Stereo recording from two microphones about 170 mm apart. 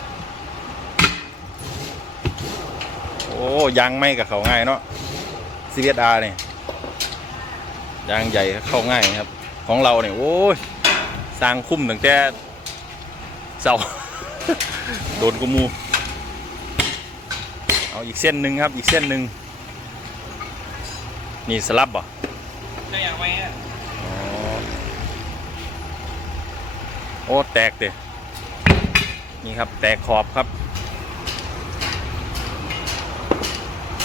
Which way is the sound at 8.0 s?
Centre (ahead or behind).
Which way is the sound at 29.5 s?
10° right (ahead or behind).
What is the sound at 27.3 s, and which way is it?
Speech, 15° right (ahead or behind).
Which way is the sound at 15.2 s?
25° right (ahead or behind).